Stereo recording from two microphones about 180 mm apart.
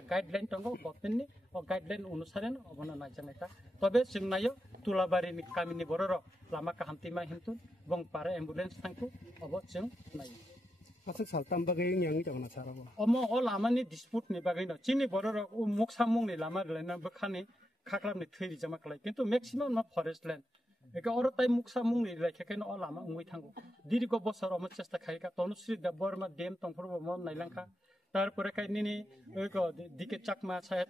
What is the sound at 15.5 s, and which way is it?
A man's voice, centre (ahead or behind).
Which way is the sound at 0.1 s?
Centre (ahead or behind).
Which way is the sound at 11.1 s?
55° left (ahead or behind).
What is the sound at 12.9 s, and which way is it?
Speech, centre (ahead or behind).